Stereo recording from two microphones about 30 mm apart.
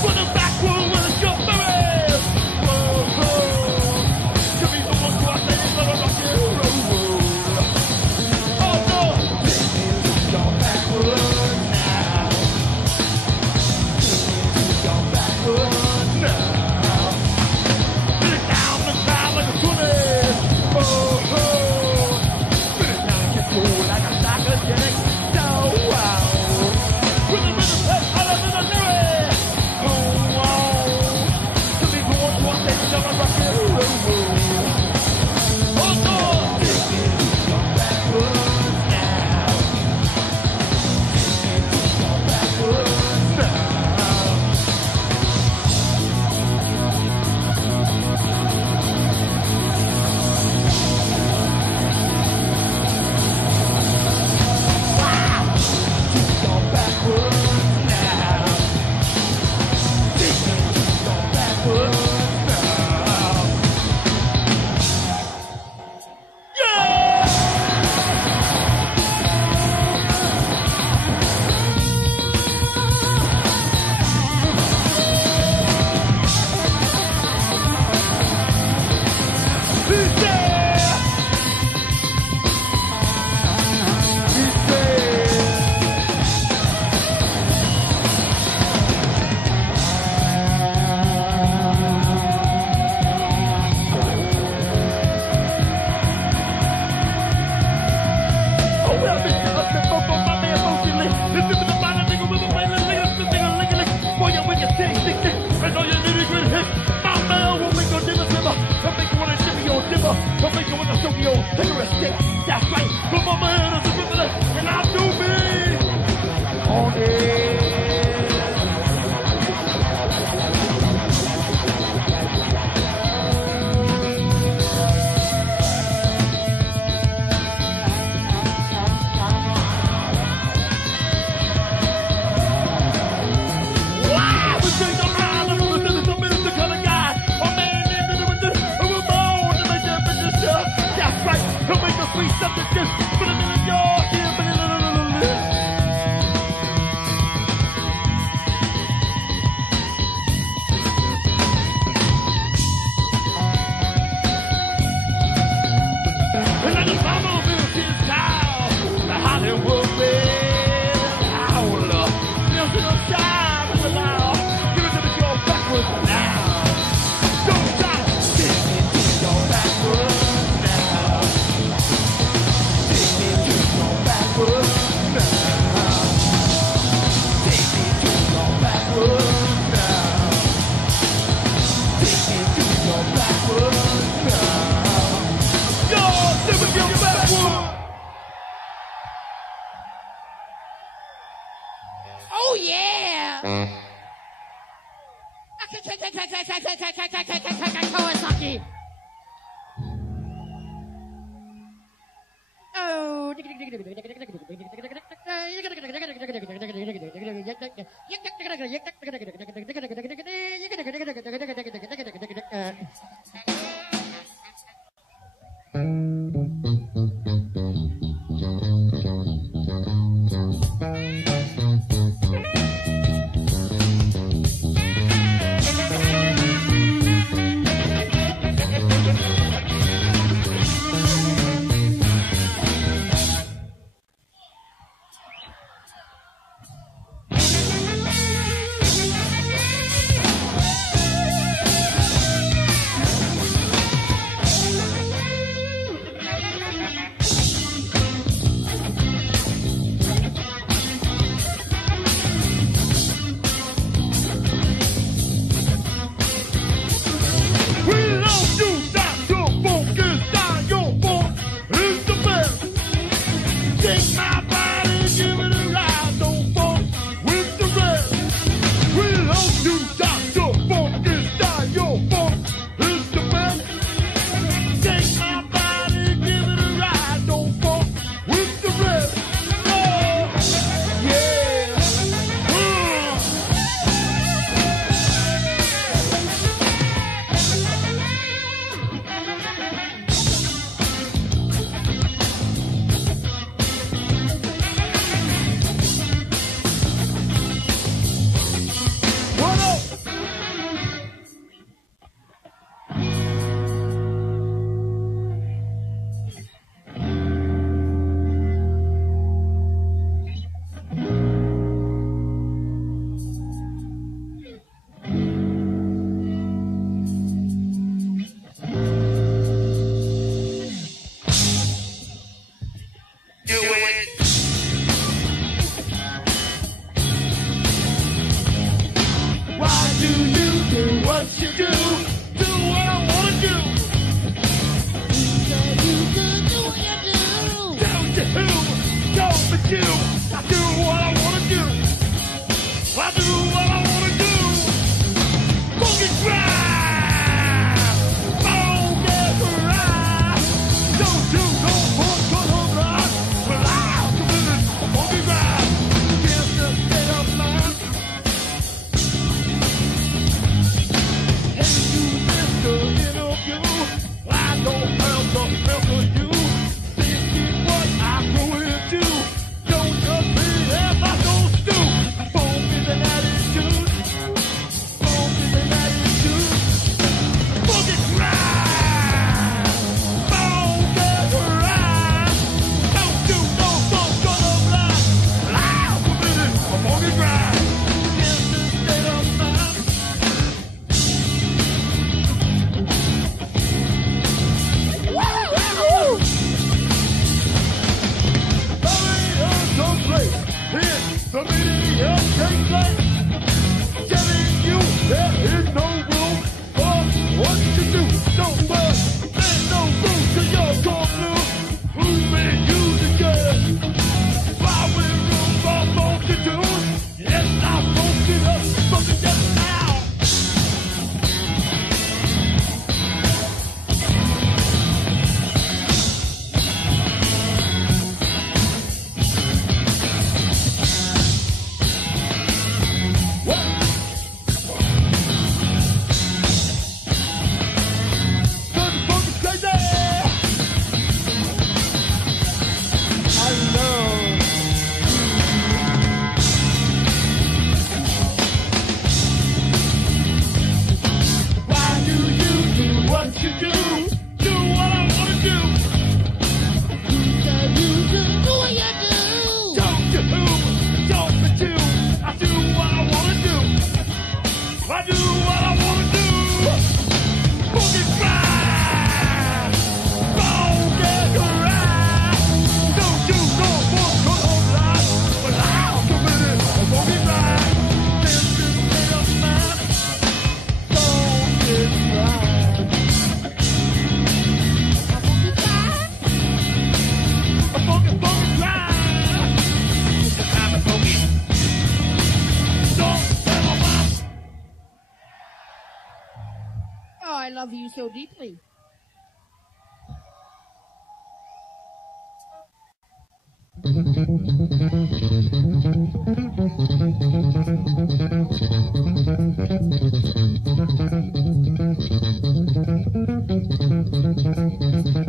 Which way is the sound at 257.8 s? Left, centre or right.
Right.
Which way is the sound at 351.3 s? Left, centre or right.
Right.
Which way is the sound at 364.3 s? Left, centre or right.
Right.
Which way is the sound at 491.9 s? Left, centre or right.
Right.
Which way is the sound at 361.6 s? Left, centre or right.
Right.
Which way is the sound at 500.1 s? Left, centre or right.
Right.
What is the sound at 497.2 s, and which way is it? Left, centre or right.
Speech, right.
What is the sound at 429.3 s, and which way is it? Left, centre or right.
Music, right.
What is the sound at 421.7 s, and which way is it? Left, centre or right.
Music, right.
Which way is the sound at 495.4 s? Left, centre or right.
Right.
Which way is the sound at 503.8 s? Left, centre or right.
Right.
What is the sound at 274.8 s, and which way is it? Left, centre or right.
Music, right.